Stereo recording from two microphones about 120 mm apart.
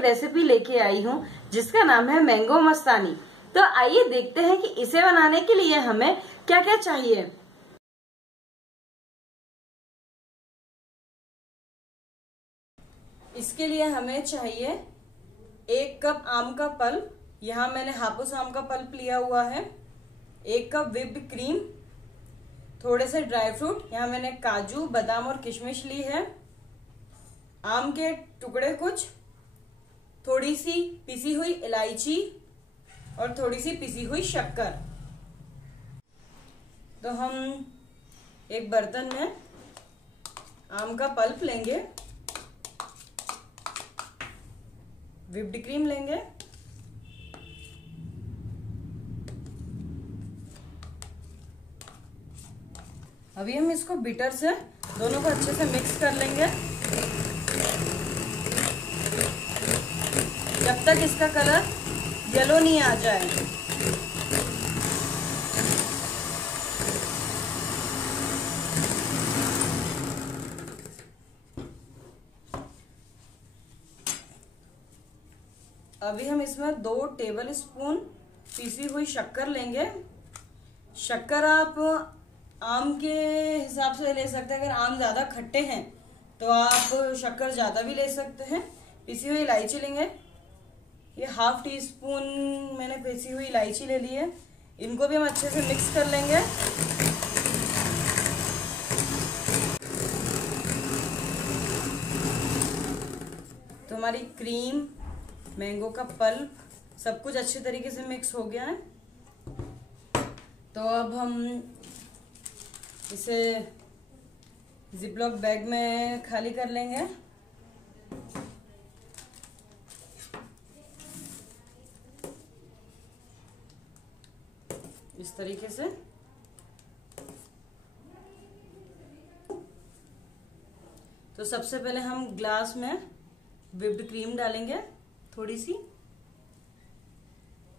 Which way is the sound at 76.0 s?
30° left (ahead or behind).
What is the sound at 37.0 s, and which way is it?
A woman's voice, 20° left (ahead or behind).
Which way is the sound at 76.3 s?
20° left (ahead or behind).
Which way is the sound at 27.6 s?
20° left (ahead or behind).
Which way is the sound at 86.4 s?
55° left (ahead or behind).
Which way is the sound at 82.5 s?
30° left (ahead or behind).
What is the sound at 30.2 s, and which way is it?
A woman's voice, 20° left (ahead or behind).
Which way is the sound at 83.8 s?
50° left (ahead or behind).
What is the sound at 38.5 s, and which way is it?
A woman's voice, 20° left (ahead or behind).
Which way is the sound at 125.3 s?
35° left (ahead or behind).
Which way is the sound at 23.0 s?
20° left (ahead or behind).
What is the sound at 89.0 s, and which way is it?
Speech, 15° left (ahead or behind).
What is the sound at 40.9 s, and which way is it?
A woman's voice, 30° left (ahead or behind).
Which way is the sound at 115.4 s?
20° left (ahead or behind).